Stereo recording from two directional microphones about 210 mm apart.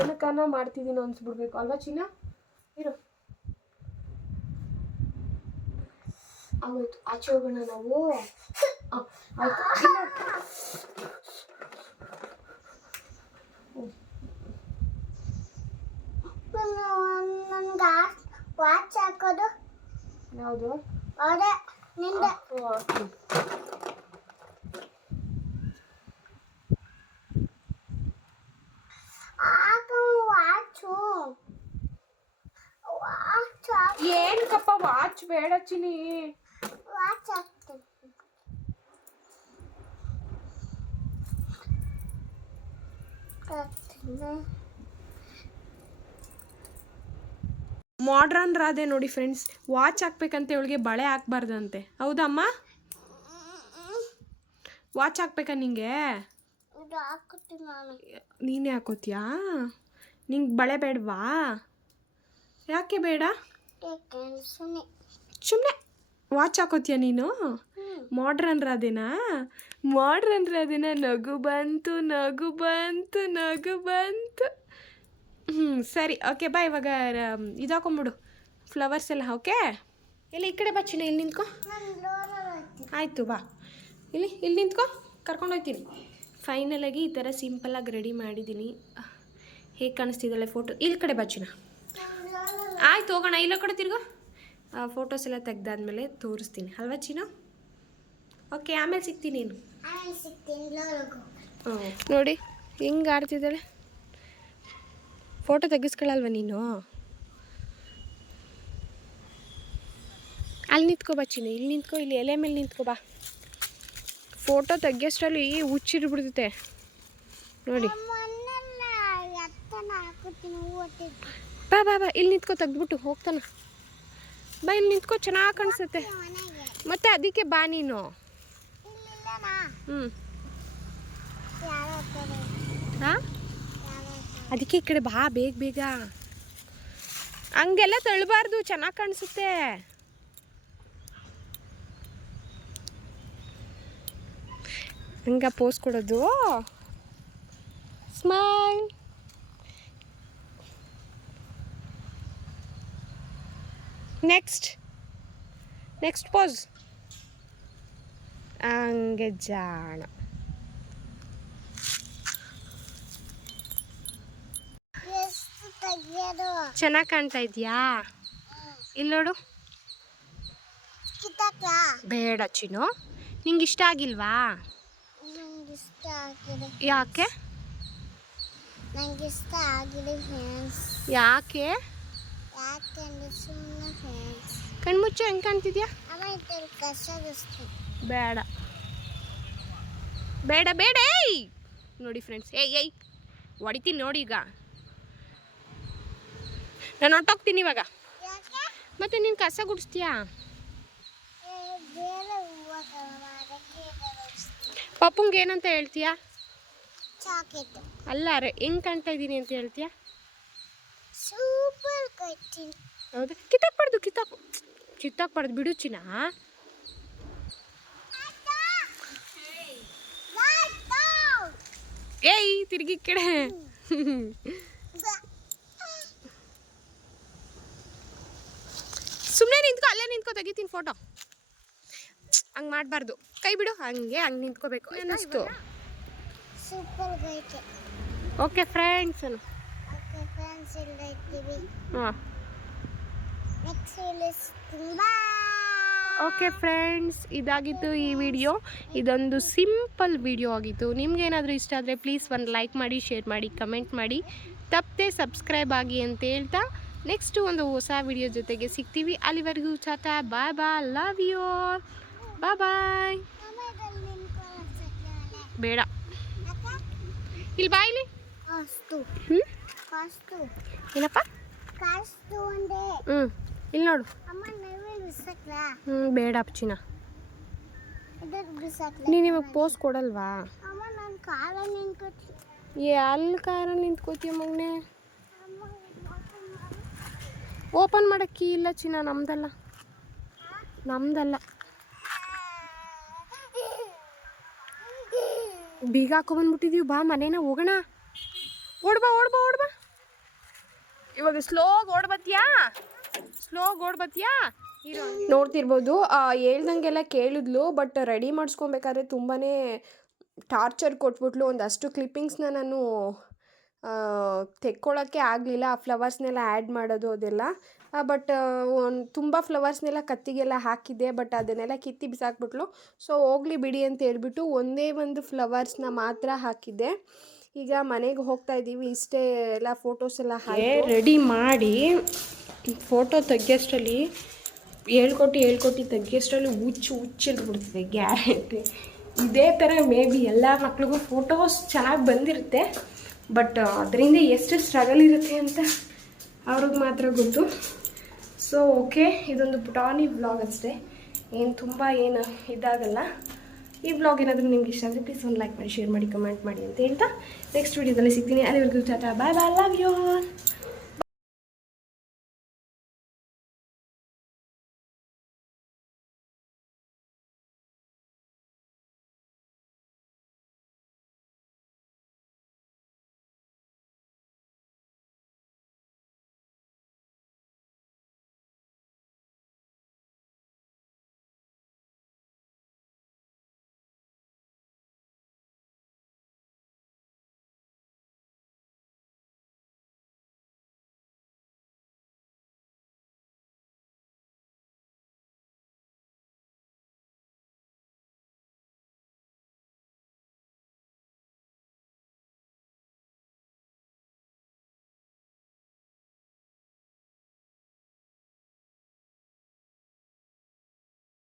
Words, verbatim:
ಏನಕ್ಕನ ಮಾಡ್ತಿದ್ದೀನೋ ಅನ್ಸ್ಬಿಡ್ಬೇಕು ಅಲ್ವಾ ಚಿನ್ನ? ಇರು, ಆಗೋಯ್ತು. ಆಚೆ ಹೋಗೋಣ ನಾವು. ಆಯ್ತು ವಾಚ್ ಹಾಕೋದು ಯಾವುದು? ಅದೇ ನಿಂದ. ಏನಕ್ಕಪ್ಪ ವಾಚ್ ಬೇಡ ಚಿನಿ. ವಾಚ್ ಹಾಕ್ತೀನಿ. ಮಾಡ್ರನ್ ರಾಧೆ ನೋಡಿ ಫ್ರೆಂಡ್ಸ್, ವಾಚ್ ಹಾಕ್ಬೇಕಂತೆ ಇವಳಿಗೆ, ಬಳೆ ಹಾಕ್ಬಾರ್ದಂತೆ. ಹೌದಮ್ಮ? ವಾಚ್ ಹಾಕ್ಬೇಕಾ ನಿಂಗೆ? ನೀನೇ ಹಾಕೋತೀಯಾ? ನಿಂಗೆ ಬಳೆ ಬೇಡವಾ? ಯಾಕೆ ಬೇಡ? ಸುಮ್ಮನೆ ವಾಚ್ ಹಾಕೋತೀಯ ನೀನು? ಮಾಡ್ರನ್ ರಾಧೆನಾ? ಮಾಡ್ರನ್ ರಾಧೆನ? ನಗು ಬಂತು ನಗು ಬಂತು ನಗು ಬಂತು. ಹ್ಞೂ ಸರಿ, ಓಕೆ ಬಾ. ಇವಾಗ ಇದು ಹಾಕೊಂಬಿಡು, ಫ್ಲವರ್ಸ್ ಎಲ್ಲ. ಓಕೆ, ಇಲ್ಲಿ ಈ ಕಡೆ ಬಾ ಚಿನ್ನ, ಇಲ್ಲಿ ನಿಂತ್ಕೊ. ಆಯಿತು ಬಾ, ಇಲ್ಲಿ ಇಲ್ಲಿ ನಿಂತ್ಕೊ, ಕರ್ಕೊಂಡೋಗ್ತೀನಿ. ಫೈನಲಾಗಿ ಈ ಥರ ಸಿಂಪಲ್ಲಾಗಿ ರೆಡಿ ಮಾಡಿದ್ದೀನಿ. ಹೇಗೆ ಕಾಣಿಸ್ತಿದ್ದಾಳೆ ಫೋಟೋ? ಇಲ್ಲಿ ಕಡೆ ಬಾ ಚಿನ್ನ. ಆಯ್ತು ಹೋಗೋಣ. ಇಲ್ಲ ಕಡೆ ತಿರ್ಗೋ. ಫೋಟೋಸ್ ಎಲ್ಲ ತೆಗ್ದಾದ್ಮೇಲೆ ತೋರಿಸ್ತೀನಿ ಅಲ್ವಾ ಚಿನ್ನ? ಓಕೆ, ಆಮೇಲೆ ಸಿಗ್ತೀನಿ. ನೀನು ಹ್ಞೂ ನೋಡಿ ಹೆಂಗೆ ಆಡ್ತಿದ್ದಾಳೆ. ಫೋಟೋ ತೆಗಿಸ್ಕೊಳ್ಳಲ್ವ ನೀನು? ಅಲ್ಲಿ ನಿಂತ್ಕೊ ಬಾ ಚಿನ್ನ, ಇಲ್ಲಿ ನಿಂತ್ಕೊ, ಇಲ್ಲಿ ಎಲೆ ಮೇಲೆ ನಿಂತ್ಕೊ ಬಾ. ಫೋಟೋ ತೆಗಿಯೋಷ್ಟರಲ್ಲಿ ಹುಚ್ಚಿಡ್ಬಿಡ್ತೈತೆ ನೋಡಿ. ಬಾ ಬಾ ಬಾ, ಇಲ್ಲಿ ನಿಂತ್ಕೊ, ತೆಗ್ದ್ಬಿಟ್ಟು ಹೋಗ್ತಾನ. ಬಾ ಇಲ್ಲಿ ನಿಂತ್ಕೊ, ಚೆನ್ನಾಗಿ ಕಾಣಿಸುತ್ತೆ. ಮತ್ತೆ ಅದಕ್ಕೆ ಬಾ ನೀನು. ಹ್ಞೂ ಹಾಂ, ಅದಕ್ಕೆ ಈ ಕಡೆ ಬಾ ಬೇಗ ಬೇಗ. ಹಂಗೆಲ್ಲ ತಳ್ಳಬಾರ್ದು, ಚೆನ್ನಾಗಿ ಕಾಣಿಸುತ್ತೆ. ಹಂಗ ಪೋಸ್ ಕೊಡೋದು. ಸ್ಮೈಲ್. Next next pose. ಹಂಗೆ ಜಾಣ. ಚೆನ್ನಾಗಿ ಕಾಣ್ತಾ ಇದೆಯಾ? ಇಲ್ಲಿ ನೋಡು. ಬೇಡ ಚಿನ್ನು, ನಿಂಗೆ ಇಷ್ಟ ಆಗಿಲ್ವಾ? ಯಾಕೆ? ನಂಗೆ ಇಷ್ಟ ಆಗಿದೆ ಫ್ರೆಂಡ್ಸ್. ಯಾಕೆ? ಯಾಕೆಂದ್ರೆ ಸುಮ್ಮನೆ ಫ್ರೆಂಡ್ಸ್. ಕಣ್ಮುಚ್ಚು, ಹೆಂಗೆ ಕಾಣ್ತಿದ್ಯಾ? ಬೇಡ ಬೇಡ ಬೇಡ. ಏಯ್ ನೋಡಿ ಫ್ರೆಂಡ್ಸ್, ಏಯ್ ಏಯ್ ಹೊಡಿತೀನಿ ನೋಡಿ. ಈಗ ನಾನು ಹೊಟ್ಟೋಗ್ತೀನಿ ಇವಾಗ. ಮತ್ತೆ ನೀನು ಕಸ ಗುಡಿಸ್ತೀಯಾ? ಪಪ್ಪಂಗೆ ಏನಂತ ಹೇಳ್ತೀಯಾ? ಅಲ್ಲ ರೇ, ಹೆಂಗೆ ಕಾಣ್ತಾ ಇದ್ದೀನಿ ಅಂತ ಹೇಳ್ತೀಯಾ? ಸೂಪರ್ ಕಟ್ಟಿನ ಹೌದು ಕಿತ್ತಾಕ್ಬಾರ್ದು ಕಿತ್ತಾಕ್ ಕಿತ್ತಾಕ್ಬಾರ್ದು ಬಿಡು ಚಿನ್ನ ಏಯ್ ತಿರುಗಿ ಕಡೆ ಸುಮ್ಮನೆ ನಿಂತ್ಕೊ ಅಲ್ಲೇ ನಿಂತ್ಕೊ ತೆಗಿತೀನಿ ಫೋಟೋ ಹಂಗೆ ಮಾಡಬಾರ್ದು ಕೈ ಬಿಡು ಹಂಗೆ ಹಂಗೆ ನಿಂತ್ಕೋಬೇಕು ಅನ್ನಿಸ್ತು ಸೂಪರ್ ಐತೆ ಓಕೆ ಫ್ರೆಂಡ್ಸ್ ಓಕೆ ಫ್ರೆಂಡ್ಸ್ ಇಲ್ಲಿ ಇರ್ತೀವಿ ಹಾಂ next video bye okay friends ಇದಾಗಿತ್ತು ಈ ವಿಡಿಯೋ ಇದೊಂದು ಸಿಂಪಲ್ ವಿಡಿಯೋ ಆಗಿತ್ತು ನಿಮ್ಗೆ ಏನಾದರೂ ಇಷ್ಟ ಆದರೆ ಪ್ಲೀಸ್ ಒಂದು ಲೈಕ್ ಮಾಡಿ ಶೇರ್ ಮಾಡಿ ಕಮೆಂಟ್ ಮಾಡಿ ತಪ್ಪದೆ ಸಬ್ಸ್ಕ್ರೈಬ್ ಆಗಿ ಅಂತ ಹೇಳ್ತಾ ನೆಕ್ಸ್ಟ್ ಒಂದು ಹೊಸ ವಿಡಿಯೋ ಜೊತೆಗೆ ಸಿಗ್ತೀವಿ ಅಲ್ಲಿವರೆಗೂ ಟಾಟಾ ಬಾಯ್ bye love you all bye ಬಾಯ್ ಬೇಡ ಇಲ್ಲಿ ಬಾಯ್ಲಿ ಹ್ಞೂ ಏನಪ್ಪ ಹ್ಞೂ ಇಲ್ಲಿ ನೋಡು ಹ್ಞೂ ಬೇಡ ಚಿನ್ನ ನೀನು ಇವಾಗ ಪೋಸ್ ಕೊಡಲ್ವಾ ಏ ಅಲ್ಲಿ ಕಾರಲ್ಲಿ ನಿಂತ್ಕೋತೀಯ ಮಗನೇ ಓಪನ್ ಮಾಡೋಕ್ಕೆ ಇಲ್ಲ ಚಿನ್ನ ನಮ್ದಲ್ಲ ನಮ್ದಲ್ಲ ಬೀಗ ಹಾಕೊಬಂದ್ಬಿಟ್ಟಿದೀವಿ ಬಾ ಮನೇನ ಹೋಗೋಣ ಓಡ್ಬಾ ಓಡ್ಬಾ ಓಡ್ಬಾ ಇವಾಗ ಸ್ಲೋಗ್ ಓಡ್ಬತ್ತೀಯಾ ಸ್ಲೋಗ್ ಓಡ್ಬತ್ತೀಯಾ ನೋಡ್ತಿರ್ಬೋದು ಹೇಳ್ದಂಗೆಲ್ಲ ಕೇಳಿದ್ಲು ಬಟ್ ರೆಡಿ ಮಾಡಿಸ್ಕೊಬೇಕಾದ್ರೆ ತುಂಬಾ ಟಾರ್ಚರ್ ಕೊಟ್ಬಿಟ್ಲು ಒಂದಷ್ಟು ಕ್ಲಿಪ್ಪಿಂಗ್ಸ್ನ ನಾನು ತೆಕ್ಕೊಳ್ಳೋಕ್ಕೆ ಆಗಲಿಲ್ಲ ಆ ಫ್ಲವರ್ಸ್ನೆಲ್ಲ ಆ್ಯಡ್ ಮಾಡೋದು ಅದೆಲ್ಲ ಬಟ್ ಒಂದು ತುಂಬ ಫ್ಲವರ್ಸ್ನೆಲ್ಲ ಕತ್ತಿಗೆಲ್ಲ ಹಾಕಿದ್ದೆ ಬಟ್ ಅದನ್ನೆಲ್ಲ ಕಿತ್ತಿ ಬಿಸಾಕ್ಬಿಟ್ಲು ಸೊ ಹೋಗಲಿ ಬಿಡಿ ಅಂತ ಹೇಳ್ಬಿಟ್ಟು ಒಂದೇ ಒಂದು ಫ್ಲವರ್ಸ್ನ ಮಾತ್ರ ಹಾಕಿದ್ದೆ ಈಗ ಮನೆಗೆ ಹೋಗ್ತಾ ಇದ್ದೀವಿ ಇಷ್ಟೇ ಎಲ್ಲ ಫೋಟೋಸ್ ಎಲ್ಲ ಹಾಕಿ ರೆಡಿ ಮಾಡಿ ಫೋಟೋ ತೆಗಿಯೋಷ್ಟರಲ್ಲಿ ಹೇಳ್ಕೊಟ್ಟು ಹೇಳ್ಕೊಟ್ಟು ತೆಗಿಯೋಷ್ಟರಲ್ಲಿ ಹುಚ್ಚು ಹುಚ್ಚಿಡ್ಬಿಡ್ತದೆ ಗ್ಯಾರಂಟಿ ಇದೇ ಥರ ಮೇ ಬಿ ಎಲ್ಲ ಮಕ್ಳಿಗೂ ಫೋಟೋಸ್ ಚೆನ್ನಾಗಿ ಬಂದಿರುತ್ತೆ ಬಟ್ ಅದರಿಂದ ಎಷ್ಟು ಸ್ಟ್ರಗಲ್ ಇರುತ್ತೆ ಅಂತ ಅವ್ರಿಗೆ ಮಾತ್ರ ಗೊತ್ತು ಸೊ ಓಕೆ ಇದೊಂದು ಪುಟಾಣಿ ವ್ಲಾಗ್ ಅಷ್ಟೇ ಏನು ತುಂಬ ಏನು ಇದಾಗಲ್ಲ ಈ ವ್ಲಾಗ್ ಏನಾದರೂ ನಿಮ್ಗೆ ಇಷ್ಟ ಆದರೆ ಪ್ಲೀಸ್ ಒಂದು ಲೈಕ್ ಮಾಡಿ ಶೇರ್ ಮಾಡಿ ಕಮೆಂಟ್ ಮಾಡಿ ಅಂತ ಹೇಳ್ತಾ ನೆಕ್ಸ್ಟ್ ವೀಡಿಯೋದಲ್ಲಿ ಸಿಗ್ತೀನಿ ಅಲ್ಲಿವರೆಗೂ ಟಾಟಾ ಬಾಯ್ ಬಾಯ್ ಲವ್ ಯು ಆಲ್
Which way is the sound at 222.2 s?
Centre (ahead or behind).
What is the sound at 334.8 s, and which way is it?
Speech, 5° left (ahead or behind).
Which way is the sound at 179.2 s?
35° left (ahead or behind).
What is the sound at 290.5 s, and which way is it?
A child's voice, 10° left (ahead or behind).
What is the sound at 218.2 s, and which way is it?
Children playing, 5° left (ahead or behind).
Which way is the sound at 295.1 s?
10° left (ahead or behind).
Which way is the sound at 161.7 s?
10° left (ahead or behind).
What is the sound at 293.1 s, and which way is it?
Laughter, 10° left (ahead or behind).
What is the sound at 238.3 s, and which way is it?
Speech, 10° left (ahead or behind).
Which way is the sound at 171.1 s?
30° left (ahead or behind).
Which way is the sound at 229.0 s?
5° left (ahead or behind).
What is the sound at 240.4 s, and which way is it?
A child's voice, 15° left (ahead or behind).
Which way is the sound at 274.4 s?
10° left (ahead or behind).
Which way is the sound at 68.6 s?
5° left (ahead or behind).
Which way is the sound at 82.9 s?
5° left (ahead or behind).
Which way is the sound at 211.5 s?
5° left (ahead or behind).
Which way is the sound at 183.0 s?
35° left (ahead or behind).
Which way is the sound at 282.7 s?
5° left (ahead or behind).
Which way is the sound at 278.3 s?
10° left (ahead or behind).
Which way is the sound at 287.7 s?
15° left (ahead or behind).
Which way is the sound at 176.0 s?
5° left (ahead or behind).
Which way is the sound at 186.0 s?
10° left (ahead or behind).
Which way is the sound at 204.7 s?
10° left (ahead or behind).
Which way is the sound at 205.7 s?
5° left (ahead or behind).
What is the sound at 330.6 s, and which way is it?
Speech, centre (ahead or behind).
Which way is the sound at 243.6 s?
10° left (ahead or behind).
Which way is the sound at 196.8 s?
5° left (ahead or behind).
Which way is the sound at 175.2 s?
5° left (ahead or behind).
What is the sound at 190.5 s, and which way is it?
Speech, 5° left (ahead or behind).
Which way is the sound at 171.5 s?
30° left (ahead or behind).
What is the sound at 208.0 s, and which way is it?
Speech, 5° left (ahead or behind).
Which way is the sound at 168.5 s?
10° left (ahead or behind).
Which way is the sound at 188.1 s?
10° left (ahead or behind).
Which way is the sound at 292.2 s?
10° left (ahead or behind).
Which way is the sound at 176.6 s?
10° left (ahead or behind).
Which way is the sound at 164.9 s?
5° left (ahead or behind).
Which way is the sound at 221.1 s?
5° left (ahead or behind).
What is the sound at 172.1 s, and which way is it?
Speech, 10° left (ahead or behind).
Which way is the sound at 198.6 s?
Centre (ahead or behind).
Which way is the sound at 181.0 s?
5° left (ahead or behind).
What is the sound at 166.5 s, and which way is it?
Speech, 5° left (ahead or behind).